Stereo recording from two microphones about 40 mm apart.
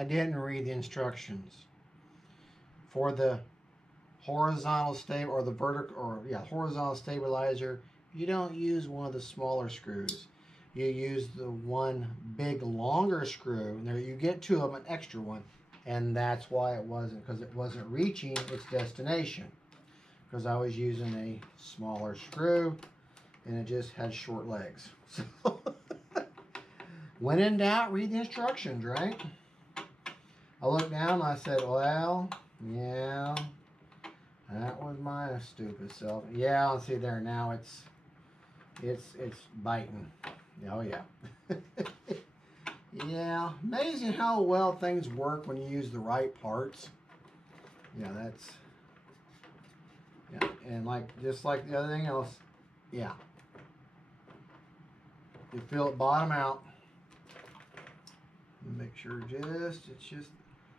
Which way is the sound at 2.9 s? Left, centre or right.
Centre.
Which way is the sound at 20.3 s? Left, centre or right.
Centre.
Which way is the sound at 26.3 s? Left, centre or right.
Left.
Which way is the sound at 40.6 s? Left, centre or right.
Centre.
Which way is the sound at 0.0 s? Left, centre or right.
Centre.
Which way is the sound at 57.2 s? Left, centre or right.
Left.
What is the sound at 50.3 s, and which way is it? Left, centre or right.
Speech, centre.